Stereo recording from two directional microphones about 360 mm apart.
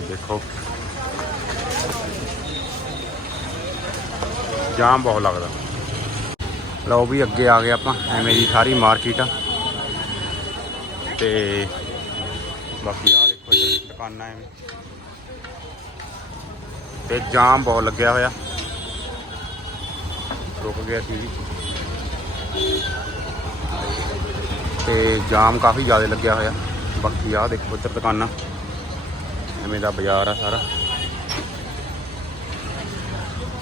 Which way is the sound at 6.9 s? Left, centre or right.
Centre.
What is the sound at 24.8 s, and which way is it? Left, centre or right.
Speech, centre.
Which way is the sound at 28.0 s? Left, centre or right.
Centre.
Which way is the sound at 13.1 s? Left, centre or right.
Right.